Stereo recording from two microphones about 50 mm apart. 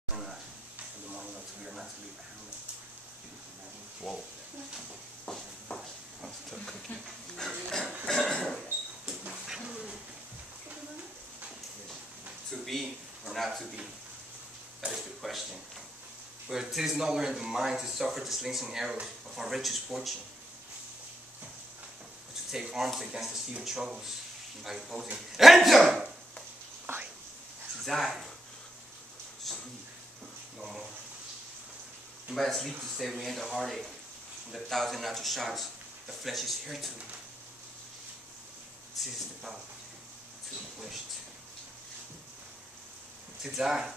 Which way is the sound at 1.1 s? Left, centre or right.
Centre.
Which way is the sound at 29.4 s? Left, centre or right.
Centre.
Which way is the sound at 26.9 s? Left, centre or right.
Right.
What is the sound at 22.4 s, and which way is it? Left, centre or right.
Speech, centre.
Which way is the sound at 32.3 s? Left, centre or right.
Centre.